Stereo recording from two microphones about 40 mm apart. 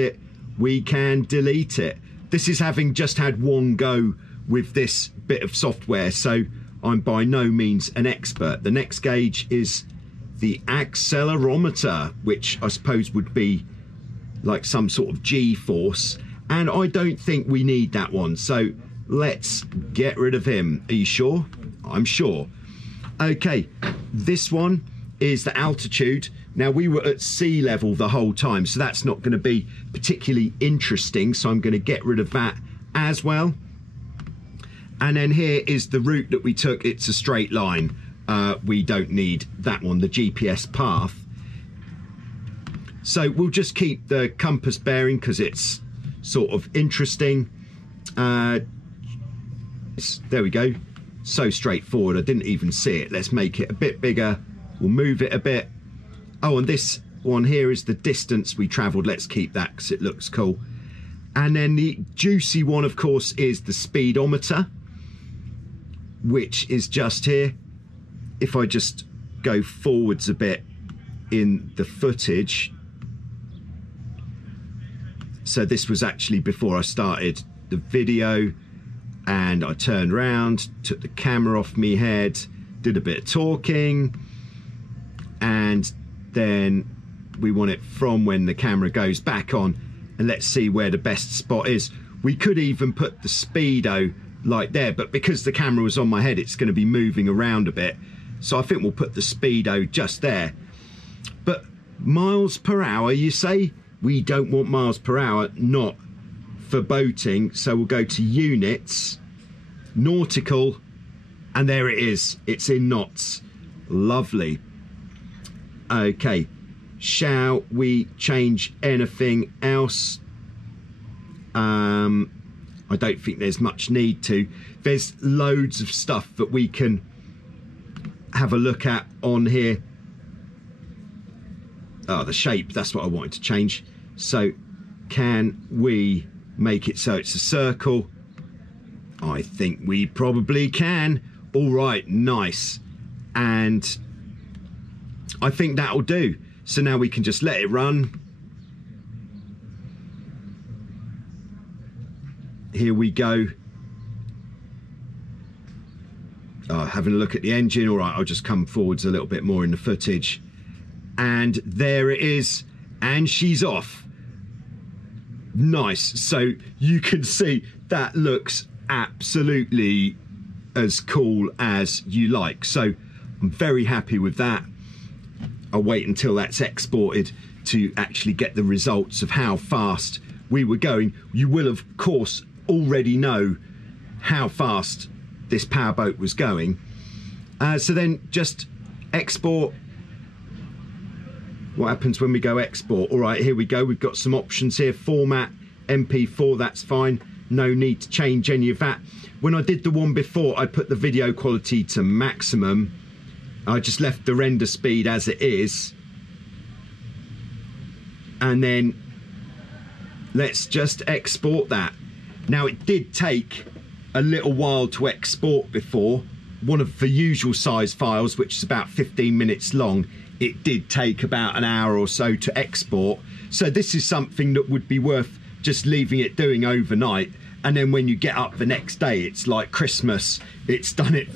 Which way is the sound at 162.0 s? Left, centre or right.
Left.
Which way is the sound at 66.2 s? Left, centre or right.
Centre.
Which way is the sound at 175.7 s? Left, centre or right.
Left.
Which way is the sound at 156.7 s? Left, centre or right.
Left.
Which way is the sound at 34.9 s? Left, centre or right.
Centre.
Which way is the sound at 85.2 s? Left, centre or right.
Centre.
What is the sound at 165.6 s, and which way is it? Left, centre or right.
Speech, left.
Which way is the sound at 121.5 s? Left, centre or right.
Centre.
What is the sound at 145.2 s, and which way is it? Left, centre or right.
Speech, left.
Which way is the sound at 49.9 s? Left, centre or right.
Centre.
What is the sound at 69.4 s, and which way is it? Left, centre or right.
Speech, left.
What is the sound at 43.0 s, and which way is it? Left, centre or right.
Speech, centre.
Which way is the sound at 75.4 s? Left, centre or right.
Centre.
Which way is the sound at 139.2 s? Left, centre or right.
Centre.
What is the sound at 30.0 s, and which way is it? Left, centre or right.
Speech, centre.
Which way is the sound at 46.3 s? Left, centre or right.
Centre.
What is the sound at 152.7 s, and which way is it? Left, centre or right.
Speech, left.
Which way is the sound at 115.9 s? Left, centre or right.
Centre.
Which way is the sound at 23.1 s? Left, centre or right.
Left.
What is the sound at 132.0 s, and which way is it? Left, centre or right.
A man's voice, centre.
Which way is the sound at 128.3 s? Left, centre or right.
Centre.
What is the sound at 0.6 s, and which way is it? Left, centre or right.
Speech, centre.